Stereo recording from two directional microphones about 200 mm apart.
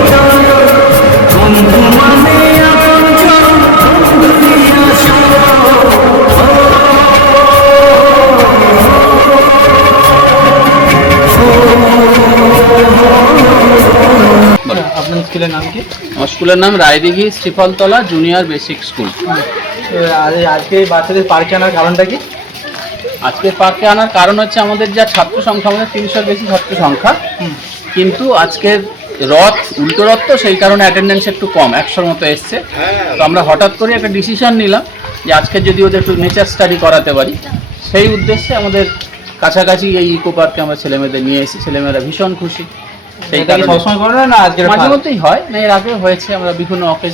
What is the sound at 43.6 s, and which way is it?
Speech, 20° left (ahead or behind).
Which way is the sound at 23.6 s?
5° right (ahead or behind).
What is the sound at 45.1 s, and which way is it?
A man's voice, 10° right (ahead or behind).